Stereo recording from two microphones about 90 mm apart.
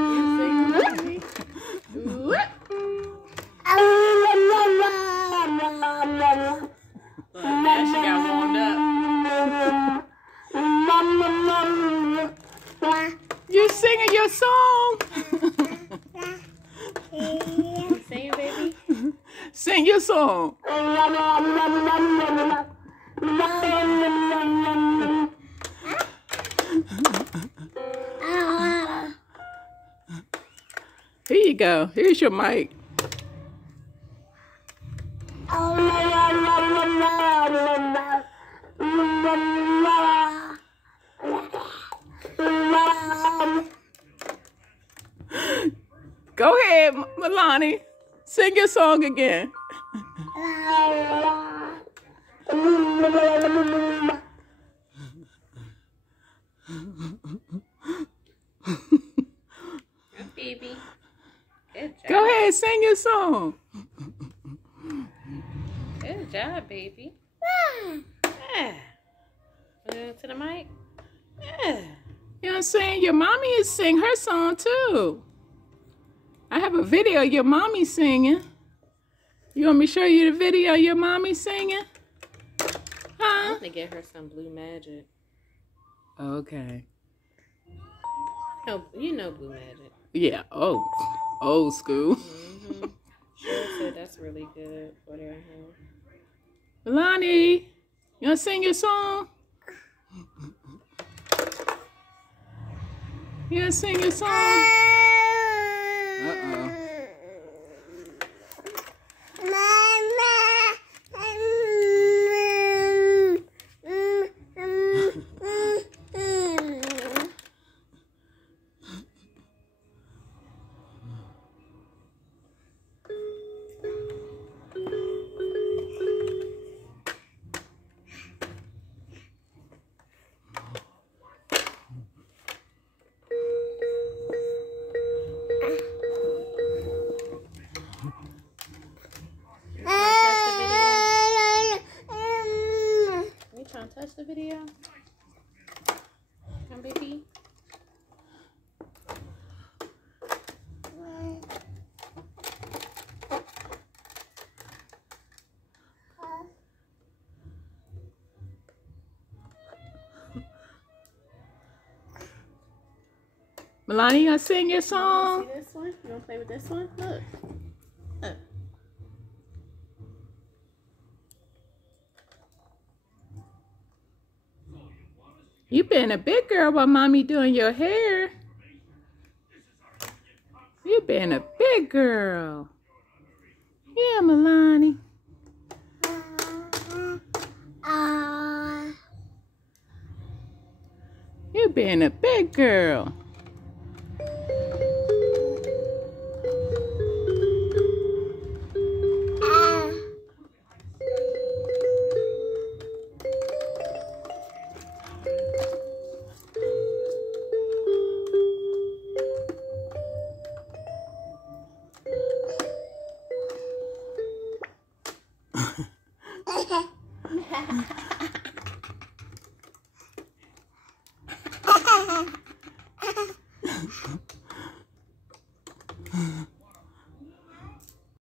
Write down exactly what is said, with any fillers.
You're singing your song. Sing it, baby. Sing your song. Here you go. Here's your mic. Go ahead, Milani. Sing your song again. Good baby. Good job. Go ahead, sing your song. Good job, baby. Yeah. Go to the mic. Yeah. You know what I'm saying? Your mommy is sing her song too. I have a video of your mommy singing. You want me to show you the video of your mommy singing? Huh? I want to get her some Blue Magic. Okay. No, you know Blue Magic. Yeah. Oh, old school. Mm-hmm. Sure said that's really good for their hair. Milani, you want to sing your song? You want to sing your song? Uh-oh. Touch the video. Come, baby. Milani, you gonna sing your song? You wanna see this one? You wanna play with this one? Look. Look. You been a big girl while mommy doing your hair. You been a big girl. Yeah, Milani. You been a big girl.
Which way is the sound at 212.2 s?
15° left (ahead or behind).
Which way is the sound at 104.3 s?
10° right (ahead or behind).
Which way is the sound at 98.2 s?
Centre (ahead or behind).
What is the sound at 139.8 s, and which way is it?
Baby cry, centre (ahead or behind).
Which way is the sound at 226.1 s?
35° left (ahead or behind).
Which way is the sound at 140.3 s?
10° left (ahead or behind).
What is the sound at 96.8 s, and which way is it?
Speech, centre (ahead or behind).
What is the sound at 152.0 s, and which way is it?
Sewing machine, 85° left.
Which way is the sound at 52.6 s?
10° right (ahead or behind).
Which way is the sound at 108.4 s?
Centre (ahead or behind).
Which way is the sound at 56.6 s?
5° left (ahead or behind).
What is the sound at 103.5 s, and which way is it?
Speech, 5° left (ahead or behind).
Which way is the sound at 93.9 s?
20° left (ahead or behind).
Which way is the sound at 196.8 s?
15° left (ahead or behind).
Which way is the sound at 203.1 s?
25° left (ahead or behind).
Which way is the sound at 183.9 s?
45° left (ahead or behind).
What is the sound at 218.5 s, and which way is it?
Music, 35° left (ahead or behind).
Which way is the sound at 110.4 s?
20° right (ahead or behind).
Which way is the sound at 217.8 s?
10° right (ahead or behind).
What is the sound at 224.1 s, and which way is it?
Beatboxing, 35° left (ahead or behind).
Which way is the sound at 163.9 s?
20° left (ahead or behind).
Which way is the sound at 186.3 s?
55° left (ahead or behind).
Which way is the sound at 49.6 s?
10° right (ahead or behind).